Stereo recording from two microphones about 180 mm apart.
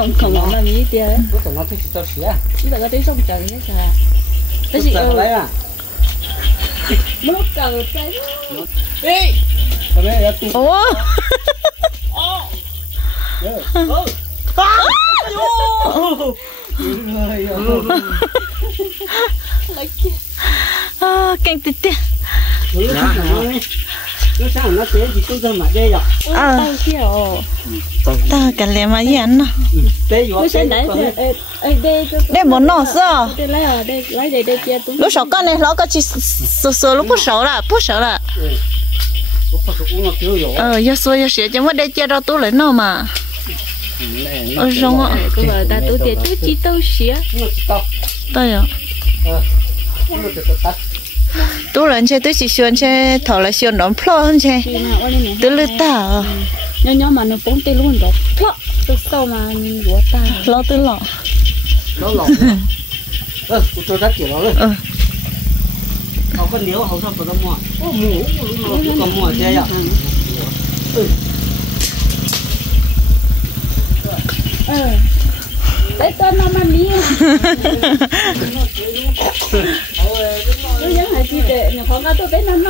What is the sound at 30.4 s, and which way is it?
Speech, 45° left (ahead or behind).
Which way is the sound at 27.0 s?
40° left (ahead or behind).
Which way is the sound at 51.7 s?
15° right (ahead or behind).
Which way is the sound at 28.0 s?
10° right (ahead or behind).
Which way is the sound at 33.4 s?
50° left (ahead or behind).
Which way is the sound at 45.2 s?
55° left (ahead or behind).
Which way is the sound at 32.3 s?
15° right (ahead or behind).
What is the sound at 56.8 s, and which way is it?
Speech, 50° left (ahead or behind).